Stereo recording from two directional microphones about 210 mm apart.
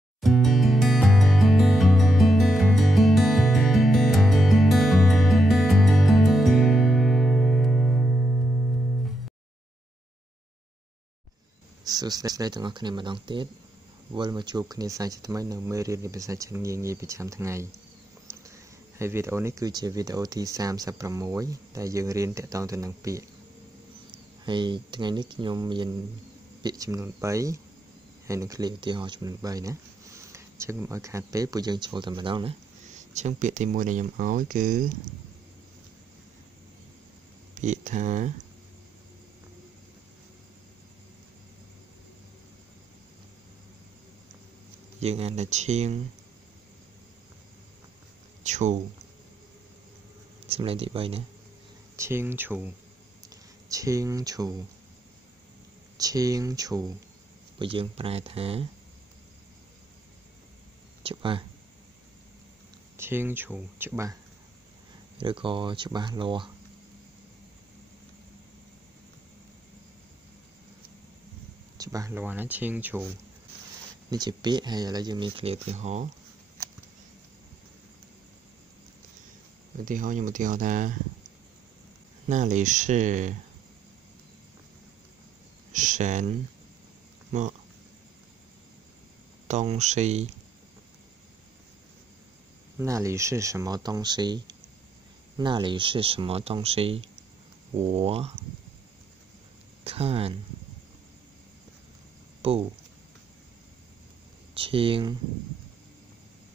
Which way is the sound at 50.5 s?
25° right (ahead or behind).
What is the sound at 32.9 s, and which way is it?
Speech, 35° right (ahead or behind).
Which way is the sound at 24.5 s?
20° right (ahead or behind).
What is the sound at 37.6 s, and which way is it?
Speech, 35° right (ahead or behind).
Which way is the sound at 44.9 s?
30° right (ahead or behind).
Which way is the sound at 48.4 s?
35° right (ahead or behind).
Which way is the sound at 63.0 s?
10° right (ahead or behind).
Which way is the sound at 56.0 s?
15° right (ahead or behind).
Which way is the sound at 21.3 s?
15° right (ahead or behind).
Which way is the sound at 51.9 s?
10° right (ahead or behind).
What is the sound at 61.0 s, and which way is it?
Speech, 25° right (ahead or behind).